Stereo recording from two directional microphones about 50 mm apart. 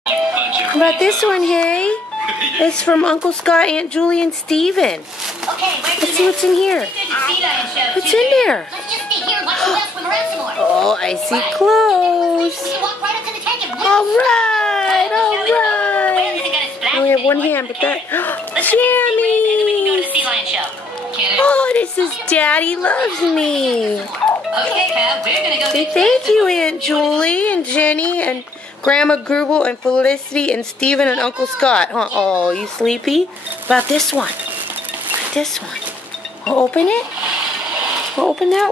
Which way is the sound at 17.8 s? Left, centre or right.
Left.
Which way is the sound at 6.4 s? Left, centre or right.
Centre.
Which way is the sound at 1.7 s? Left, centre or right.
Left.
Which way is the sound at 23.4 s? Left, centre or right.
Centre.